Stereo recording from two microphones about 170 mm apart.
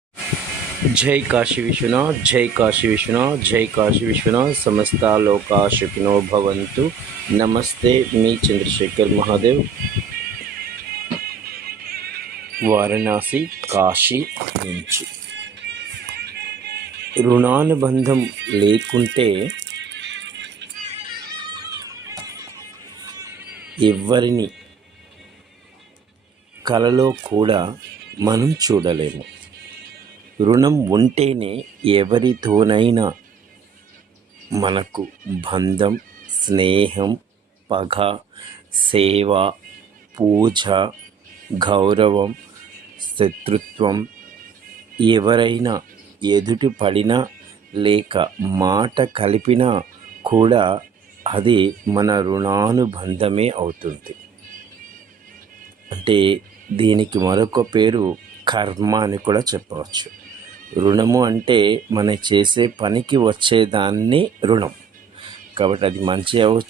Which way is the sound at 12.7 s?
15° right (ahead or behind).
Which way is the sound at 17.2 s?
10° right (ahead or behind).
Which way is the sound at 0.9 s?
10° right (ahead or behind).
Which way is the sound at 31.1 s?
35° right (ahead or behind).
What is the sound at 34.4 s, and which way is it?
Speech, 25° right (ahead or behind).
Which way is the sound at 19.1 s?
30° right (ahead or behind).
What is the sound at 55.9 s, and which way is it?
Speech, 30° right (ahead or behind).